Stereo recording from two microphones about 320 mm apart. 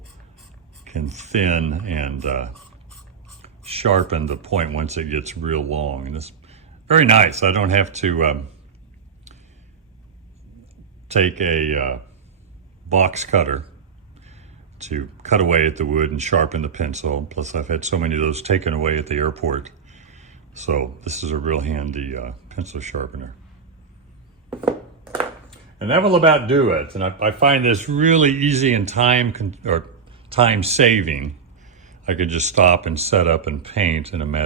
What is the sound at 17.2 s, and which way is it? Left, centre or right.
Speech, right.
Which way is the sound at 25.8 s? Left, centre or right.
Centre.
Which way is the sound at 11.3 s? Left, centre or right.
Right.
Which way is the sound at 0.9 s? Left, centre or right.
Right.